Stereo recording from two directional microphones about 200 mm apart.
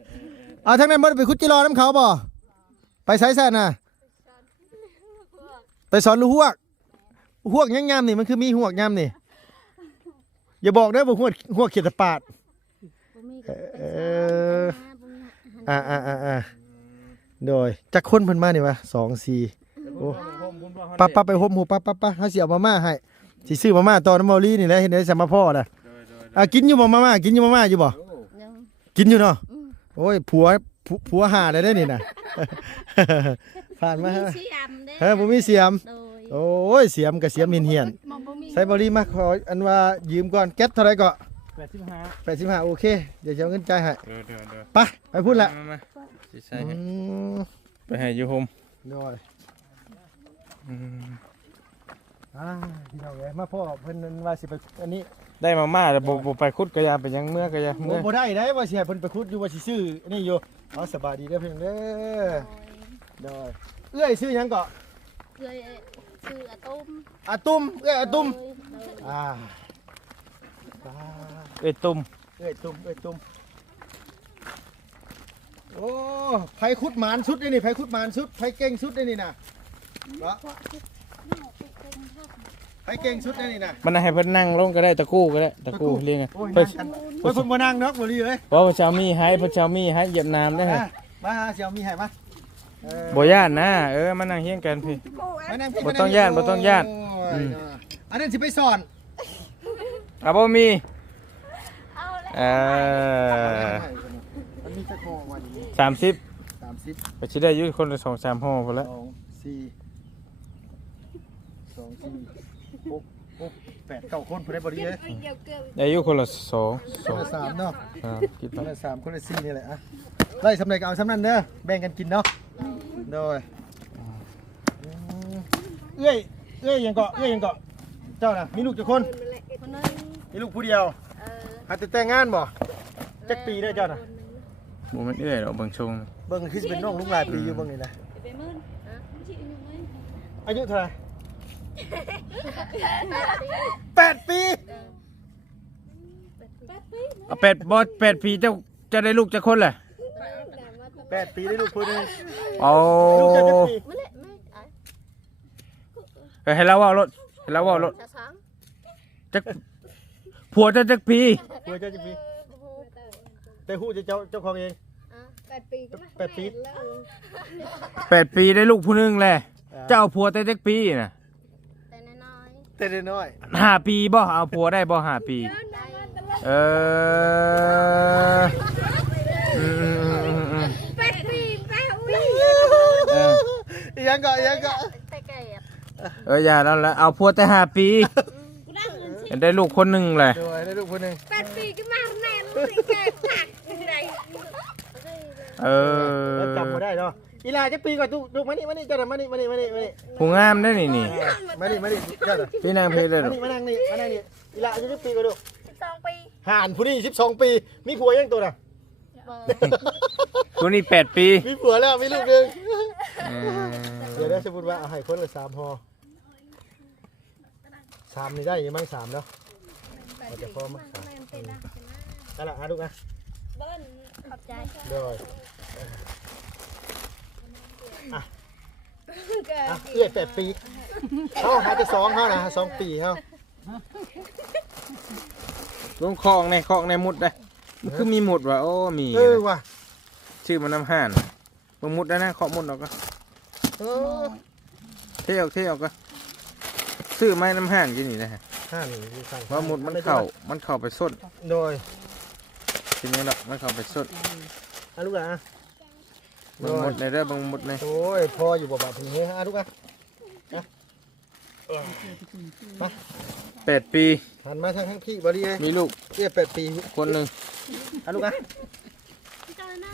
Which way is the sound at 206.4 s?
25° left (ahead or behind).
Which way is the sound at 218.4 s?
25° left (ahead or behind).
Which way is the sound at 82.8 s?
65° right (ahead or behind).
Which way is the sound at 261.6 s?
35° left (ahead or behind).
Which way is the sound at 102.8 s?
10° right (ahead or behind).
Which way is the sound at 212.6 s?
25° left (ahead or behind).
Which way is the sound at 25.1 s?
Centre (ahead or behind).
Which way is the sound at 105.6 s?
10° left (ahead or behind).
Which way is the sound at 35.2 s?
35° right (ahead or behind).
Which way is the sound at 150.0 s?
45° left (ahead or behind).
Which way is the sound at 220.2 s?
55° left (ahead or behind).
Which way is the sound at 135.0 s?
10° left (ahead or behind).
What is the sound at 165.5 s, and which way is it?
A woman's voice, 50° left (ahead or behind).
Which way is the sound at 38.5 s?
35° right (ahead or behind).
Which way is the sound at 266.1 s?
30° right (ahead or behind).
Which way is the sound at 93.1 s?
10° left (ahead or behind).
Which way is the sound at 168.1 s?
15° left (ahead or behind).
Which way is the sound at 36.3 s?
35° right (ahead or behind).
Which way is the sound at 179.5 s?
20° left (ahead or behind).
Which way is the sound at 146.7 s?
25° left (ahead or behind).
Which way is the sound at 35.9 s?
50° right (ahead or behind).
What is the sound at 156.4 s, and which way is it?
Speech, 5° left (ahead or behind).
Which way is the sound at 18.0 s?
10° right (ahead or behind).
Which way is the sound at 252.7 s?
Centre (ahead or behind).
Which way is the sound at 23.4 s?
Centre (ahead or behind).